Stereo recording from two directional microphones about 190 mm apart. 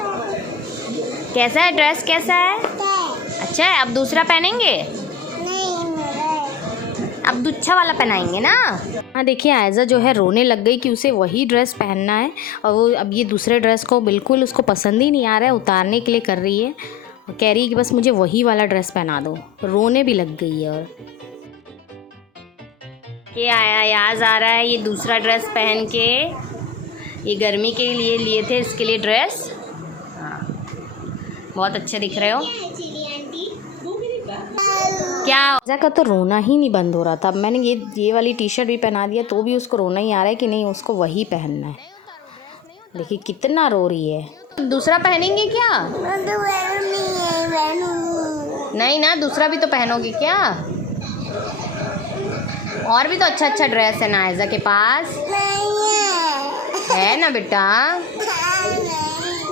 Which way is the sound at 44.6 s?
20° left (ahead or behind).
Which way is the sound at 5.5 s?
25° right (ahead or behind).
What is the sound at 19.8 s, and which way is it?
Speech, 50° left (ahead or behind).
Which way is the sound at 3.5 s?
5° left (ahead or behind).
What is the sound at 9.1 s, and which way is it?
A woman's voice, 50° left (ahead or behind).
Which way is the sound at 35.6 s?
40° left (ahead or behind).